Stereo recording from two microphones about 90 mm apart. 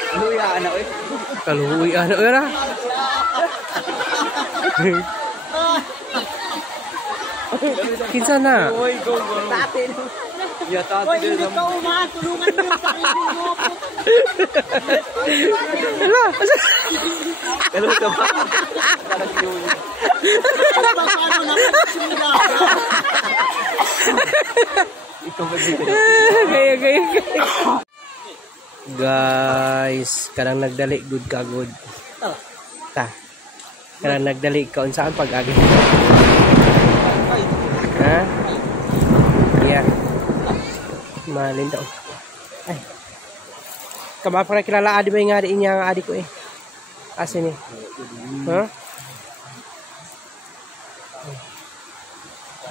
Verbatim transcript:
Luya anak eh. Kaluwi anak eh lah. Kinsa na? Tate. Ya tate. Hoy, hindi ka umatulungan niyo sa sarili mo. Ala. Kaluwi ka ba? Parang yun. Paano naman sila? Ikaw ba dito? Gaya, gaya, gaya. Guys, kadang nagdali good ka good. Ta. Kadang nagdali ka unsaan pag-agi. Ha? Iya. Malin daw. Ay. Kama pa kilala adi ba yung adi niya ang adi ko eh. Asin eh. Ha?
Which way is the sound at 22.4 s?
20° right (ahead or behind).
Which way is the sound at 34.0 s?
20° right (ahead or behind).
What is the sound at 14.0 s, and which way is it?
Speech, 30° right (ahead or behind).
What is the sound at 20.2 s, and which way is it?
Speech, 35° right (ahead or behind).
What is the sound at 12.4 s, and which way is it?
Speech, 25° right (ahead or behind).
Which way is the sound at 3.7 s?
Centre (ahead or behind).